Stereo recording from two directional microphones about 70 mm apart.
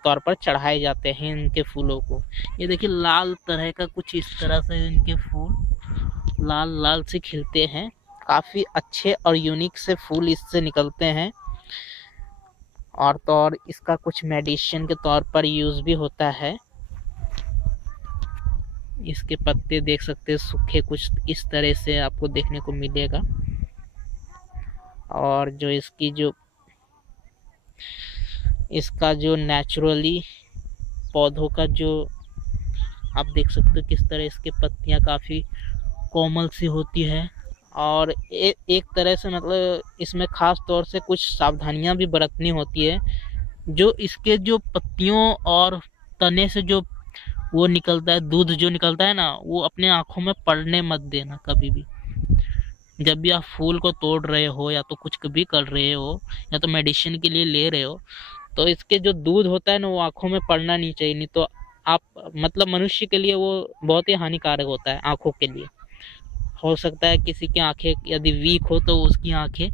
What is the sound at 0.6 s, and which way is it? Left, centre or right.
Speech, left.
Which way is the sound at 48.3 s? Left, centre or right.
Left.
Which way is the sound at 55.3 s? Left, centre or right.
Centre.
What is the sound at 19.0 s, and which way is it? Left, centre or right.
Speech, left.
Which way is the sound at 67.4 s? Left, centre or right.
Left.